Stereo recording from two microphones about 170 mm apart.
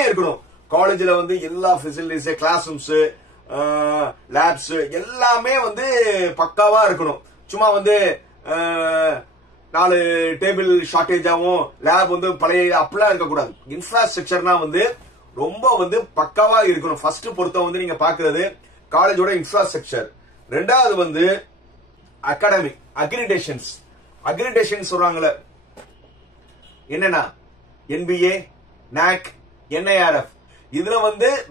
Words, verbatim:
இருக்கணும். காலேஜ்ல வந்து எல்லா ஃபெசிலிட்டிஸ், கிளாஸ் ரூம்ஸ், லேப்ஸ் எல்லாமே வந்து பக்காவா இருக்கணும். சும்மா வந்து நாலு டேபிள் ஷார்டேஜாவும் லேப் வந்து பழைய அப்படிலாம் இருக்கக்கூடாது. இன்ஃப்ராஸ்ட்ரக்சர்னா வந்து ரொம்ப வந்து பக்காவா இருக்கணும். ஃபர்ஸ்ட் பொறுத்த வந்து நீங்க பாக்குறது காலேஜோட இன்ஃப்ராஸ்ட்ரக்சர். ரெண்டாவது வந்து அகாடமிக் அக்ரிடேஷன்ஸ். அக்ரிடேஷன் சொல்றாங்கல்ல, என்னன்னா என்பிஏ, நாக், என்ஐஆர்எஃப், இதுல வந்து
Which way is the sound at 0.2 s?
15° left (ahead or behind).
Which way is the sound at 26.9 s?
15° left (ahead or behind).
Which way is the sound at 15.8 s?
15° left (ahead or behind).